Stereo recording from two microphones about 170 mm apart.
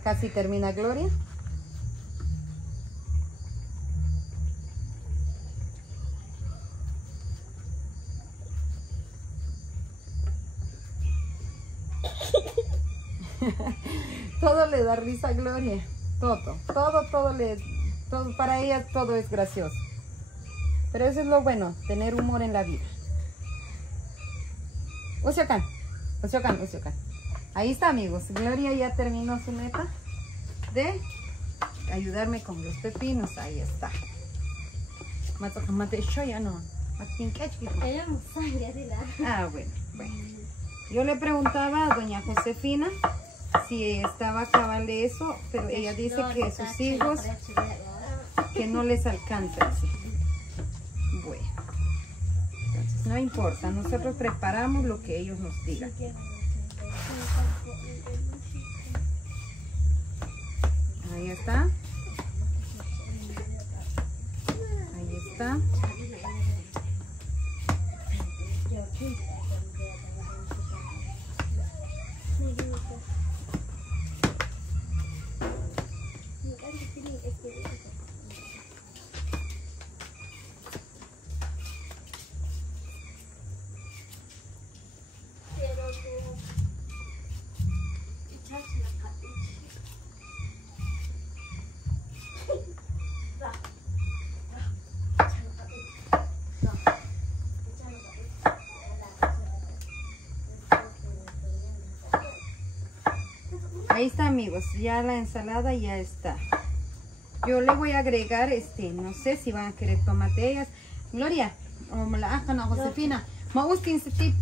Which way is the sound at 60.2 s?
10° left (ahead or behind).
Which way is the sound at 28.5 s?
15° right (ahead or behind).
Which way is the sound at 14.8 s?
30° right (ahead or behind).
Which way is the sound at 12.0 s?
5° left (ahead or behind).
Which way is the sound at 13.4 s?
20° right (ahead or behind).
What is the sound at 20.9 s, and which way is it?
Speech, 25° right (ahead or behind).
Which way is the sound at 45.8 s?
5° left (ahead or behind).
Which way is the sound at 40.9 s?
5° left (ahead or behind).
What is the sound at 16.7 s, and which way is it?
Speech, 20° right (ahead or behind).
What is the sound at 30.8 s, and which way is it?
Speech, 5° left (ahead or behind).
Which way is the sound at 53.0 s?
5° left (ahead or behind).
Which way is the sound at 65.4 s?
5° left (ahead or behind).